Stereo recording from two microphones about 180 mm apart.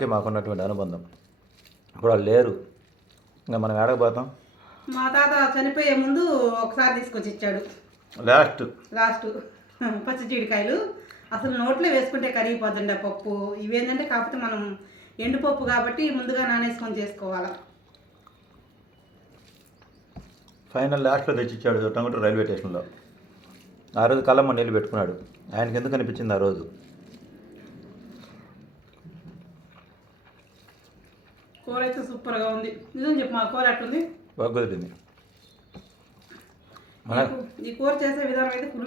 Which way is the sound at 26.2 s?
20° right (ahead or behind).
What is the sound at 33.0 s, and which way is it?
Speech, 20° left (ahead or behind).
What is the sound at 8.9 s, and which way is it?
A woman's voice, 20° left (ahead or behind).